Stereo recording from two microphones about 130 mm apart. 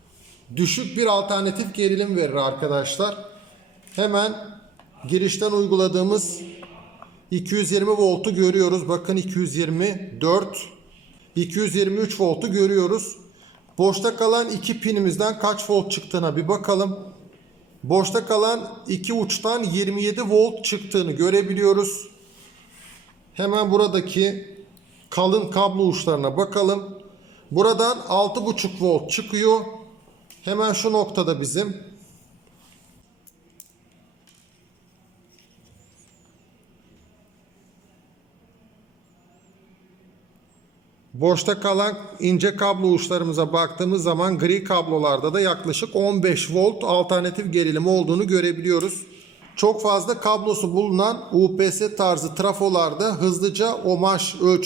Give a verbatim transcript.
düşük bir alternatif gerilim verir arkadaşlar. Hemen girişten uyguladığımız iki yüz yirmi voltu görüyoruz. Bakın iki yüz yirmi dört, iki yüz yirmi üç voltu görüyoruz. Boşta kalan iki pinimizden kaç volt çıktığına bir bakalım. Boşta kalan iki uçtan yirmi yedi volt çıktığını görebiliyoruz. Hemen buradaki kalın kablo uçlarına bakalım. Buradan altı buçuk volt çıkıyor. Hemen şu noktada bizim boşta kalan ince kablo uçlarımıza baktığımız zaman gri kablolarda da yaklaşık on beş volt alternatif gerilim olduğunu görebiliyoruz. Çok fazla kablosu bulunan U P S tarzı trafolarda hızlıca ohmaj ölçümü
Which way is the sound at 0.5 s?
45° right (ahead or behind).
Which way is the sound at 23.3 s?
35° right (ahead or behind).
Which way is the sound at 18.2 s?
25° right (ahead or behind).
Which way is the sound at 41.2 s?
25° right (ahead or behind).